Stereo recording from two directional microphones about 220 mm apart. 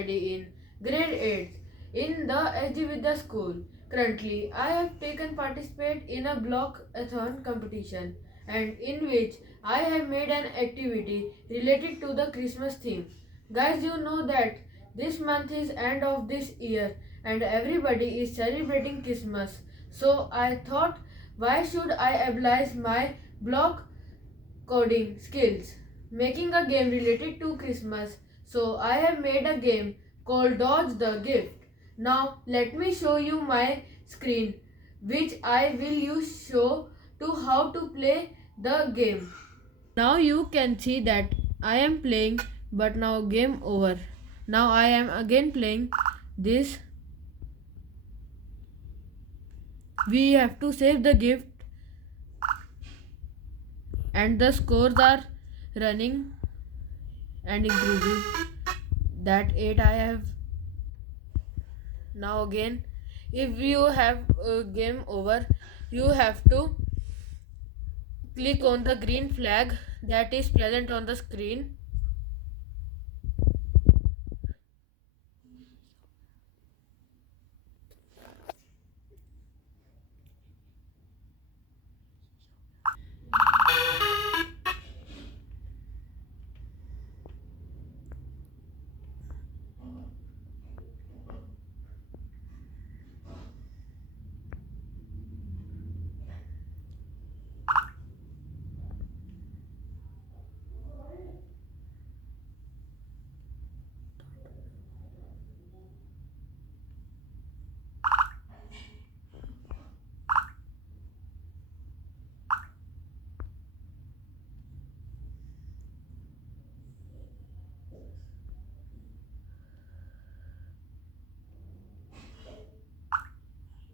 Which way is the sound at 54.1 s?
35° right (ahead or behind).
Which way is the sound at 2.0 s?
15° right (ahead or behind).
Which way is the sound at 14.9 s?
15° right (ahead or behind).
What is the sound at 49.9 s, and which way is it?
Speech, 35° right (ahead or behind).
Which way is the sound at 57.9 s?
35° right (ahead or behind).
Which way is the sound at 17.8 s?
15° right (ahead or behind).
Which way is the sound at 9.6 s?
20° right (ahead or behind).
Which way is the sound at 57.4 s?
35° right (ahead or behind).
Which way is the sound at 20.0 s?
15° right (ahead or behind).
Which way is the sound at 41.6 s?
30° right (ahead or behind).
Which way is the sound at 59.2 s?
35° right (ahead or behind).